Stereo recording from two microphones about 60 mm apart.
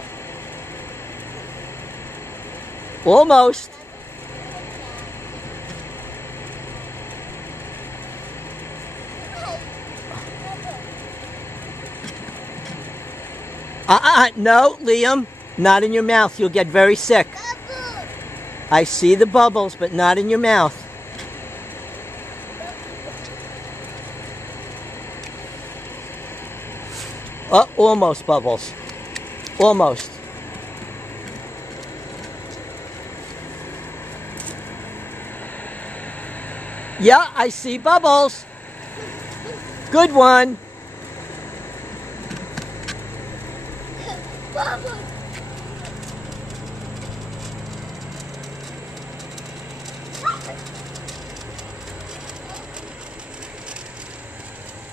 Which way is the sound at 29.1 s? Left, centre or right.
Centre.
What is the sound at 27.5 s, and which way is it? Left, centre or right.
A man's voice, centre.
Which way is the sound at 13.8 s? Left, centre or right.
Centre.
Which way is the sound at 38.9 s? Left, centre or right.
Left.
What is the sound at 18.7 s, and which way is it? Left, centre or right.
A man's voice, centre.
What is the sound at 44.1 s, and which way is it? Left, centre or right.
Vehicle, centre.